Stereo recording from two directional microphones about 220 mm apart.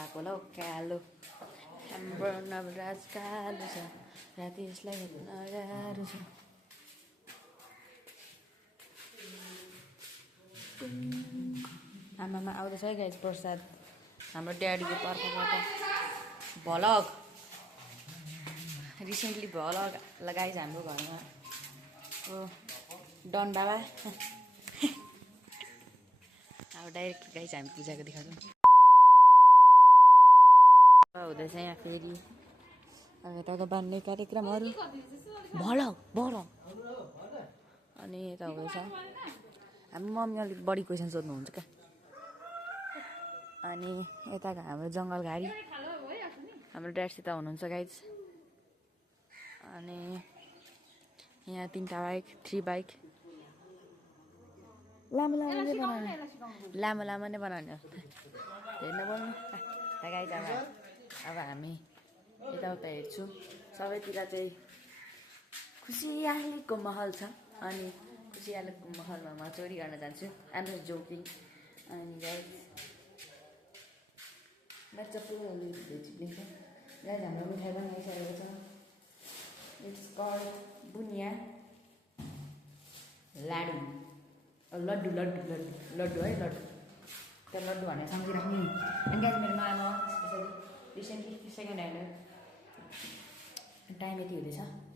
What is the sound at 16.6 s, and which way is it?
Music, 5° right (ahead or behind).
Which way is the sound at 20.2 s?
10° right (ahead or behind).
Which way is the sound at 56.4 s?
Centre (ahead or behind).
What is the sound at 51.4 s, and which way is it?
Speech, centre (ahead or behind).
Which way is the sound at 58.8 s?
15° left (ahead or behind).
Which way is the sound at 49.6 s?
5° right (ahead or behind).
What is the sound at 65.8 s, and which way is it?
Female singing, 15° left (ahead or behind).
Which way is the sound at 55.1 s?
15° left (ahead or behind).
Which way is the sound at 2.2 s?
Centre (ahead or behind).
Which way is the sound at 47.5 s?
5° left (ahead or behind).